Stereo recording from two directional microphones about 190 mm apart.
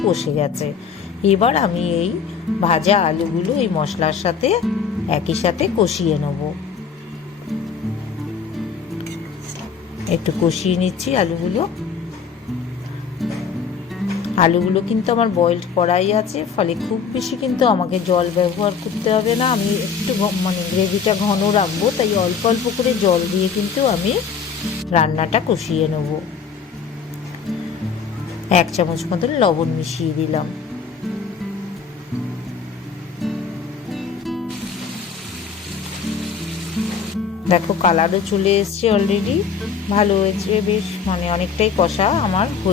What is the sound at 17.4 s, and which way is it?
Speech, 25° left (ahead or behind).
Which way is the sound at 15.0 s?
30° left (ahead or behind).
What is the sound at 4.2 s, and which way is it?
A woman's voice, 35° left (ahead or behind).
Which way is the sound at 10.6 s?
35° left (ahead or behind).